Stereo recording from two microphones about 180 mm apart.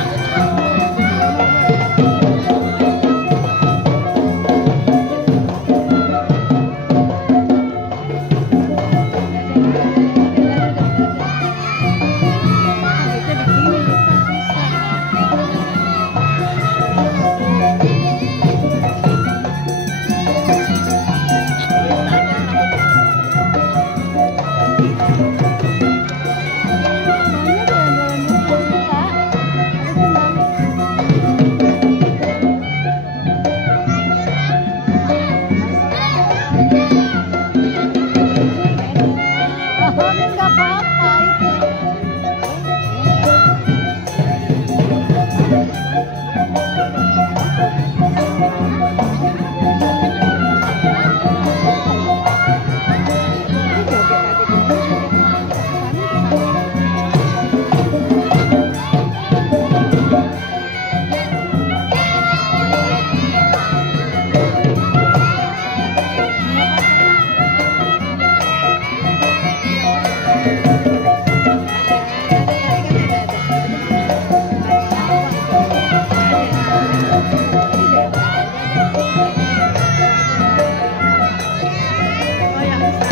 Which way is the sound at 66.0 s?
45° right (ahead or behind).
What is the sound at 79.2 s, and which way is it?
Music, 60° right (ahead or behind).